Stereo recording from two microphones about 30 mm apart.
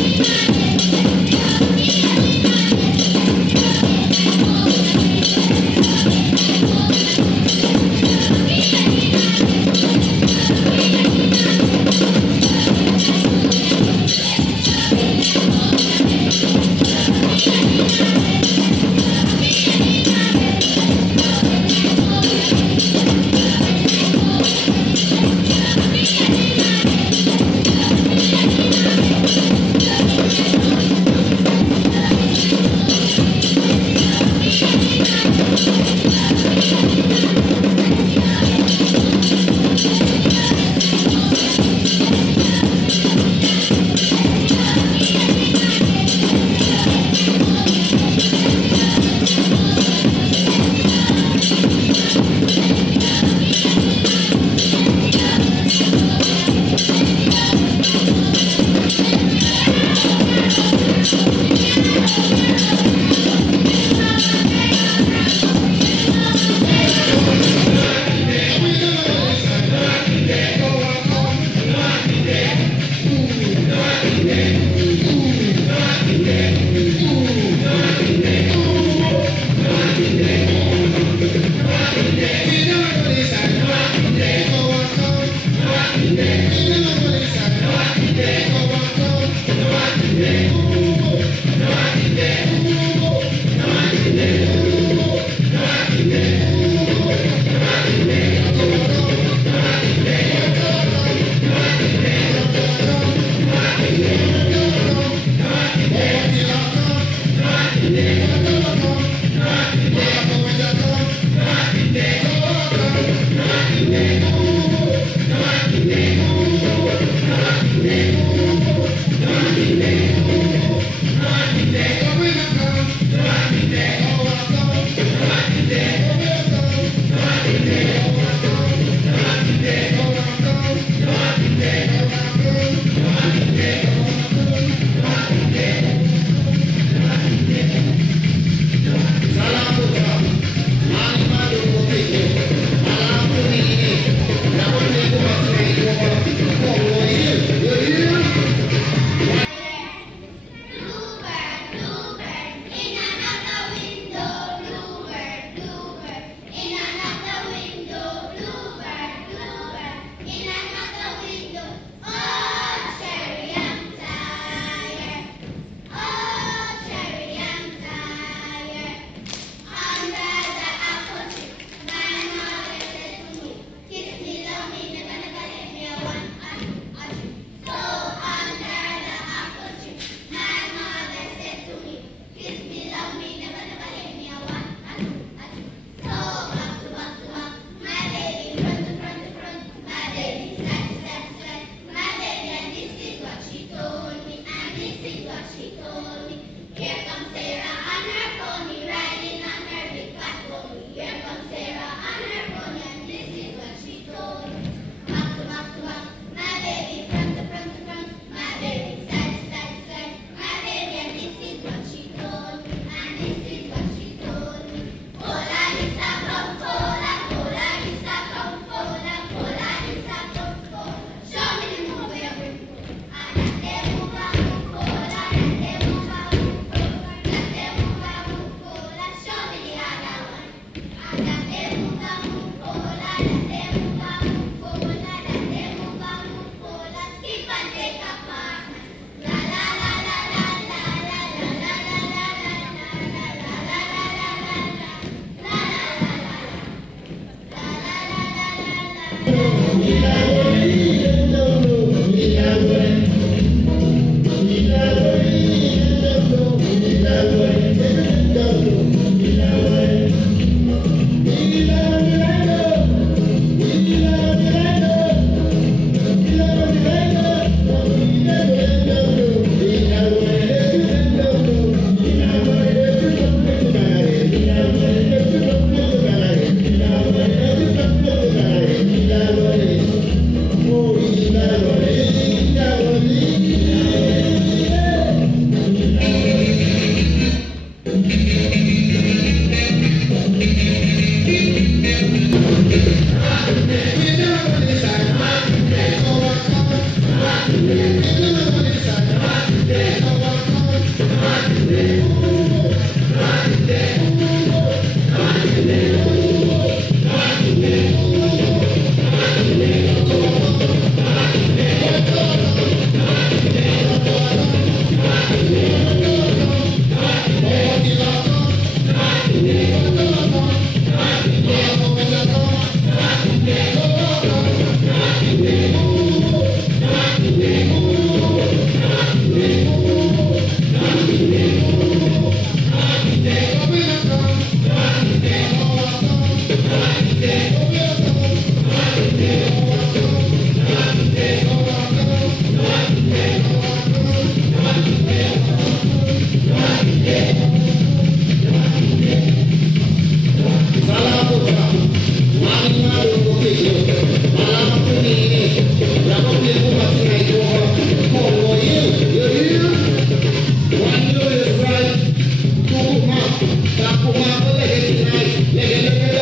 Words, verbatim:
Here comes Sarah on her pony, riding on her big fat pony. Here comes Sarah on her pony, and this is what she told. Up to up to up, my baby, front to front to front, my baby, side to side to side, my baby, and this is what she told, and this is what she told. Hola, Lisa, come, hola, hola, Lisa, come, hola, hola, Lisa, come, hola. Show me the move where you're going.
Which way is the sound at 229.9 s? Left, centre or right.
Left.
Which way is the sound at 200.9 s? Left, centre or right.
Centre.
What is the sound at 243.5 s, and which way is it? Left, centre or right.
Vehicle, left.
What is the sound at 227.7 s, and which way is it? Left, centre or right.
Music, left.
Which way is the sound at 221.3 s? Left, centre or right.
Left.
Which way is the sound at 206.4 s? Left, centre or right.
Left.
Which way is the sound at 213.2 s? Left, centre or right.
Left.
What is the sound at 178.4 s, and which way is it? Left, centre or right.
Music, left.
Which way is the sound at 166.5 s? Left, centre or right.
Left.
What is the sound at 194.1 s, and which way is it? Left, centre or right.
Music, left.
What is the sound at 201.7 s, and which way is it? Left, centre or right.
Music, centre.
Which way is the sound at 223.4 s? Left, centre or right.
Left.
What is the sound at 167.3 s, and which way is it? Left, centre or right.
Choir, left.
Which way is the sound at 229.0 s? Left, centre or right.
Left.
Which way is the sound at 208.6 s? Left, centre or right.
Left.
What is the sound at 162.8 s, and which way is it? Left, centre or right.
Child singing, left.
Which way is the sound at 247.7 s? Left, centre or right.
Left.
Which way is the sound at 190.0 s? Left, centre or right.
Left.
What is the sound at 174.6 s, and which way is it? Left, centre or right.
Music, left.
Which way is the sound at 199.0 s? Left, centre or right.
Left.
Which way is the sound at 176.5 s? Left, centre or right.
Left.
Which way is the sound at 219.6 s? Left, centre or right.
Left.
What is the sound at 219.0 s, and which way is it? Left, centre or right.
Music, left.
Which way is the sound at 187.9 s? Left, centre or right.
Left.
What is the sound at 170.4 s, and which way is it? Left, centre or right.
Music, left.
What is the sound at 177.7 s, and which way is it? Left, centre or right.
Choir, left.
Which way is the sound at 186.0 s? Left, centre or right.
Left.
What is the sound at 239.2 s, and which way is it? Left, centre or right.
Music, left.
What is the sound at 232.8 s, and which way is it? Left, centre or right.
Thump, left.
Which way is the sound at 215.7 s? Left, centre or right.
Left.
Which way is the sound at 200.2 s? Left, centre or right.
Left.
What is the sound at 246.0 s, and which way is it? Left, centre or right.
Music, left.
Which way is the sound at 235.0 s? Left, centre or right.
Left.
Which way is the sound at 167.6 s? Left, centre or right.
Left.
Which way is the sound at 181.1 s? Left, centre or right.
Left.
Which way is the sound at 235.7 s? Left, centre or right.
Left.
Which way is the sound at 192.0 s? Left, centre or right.
Left.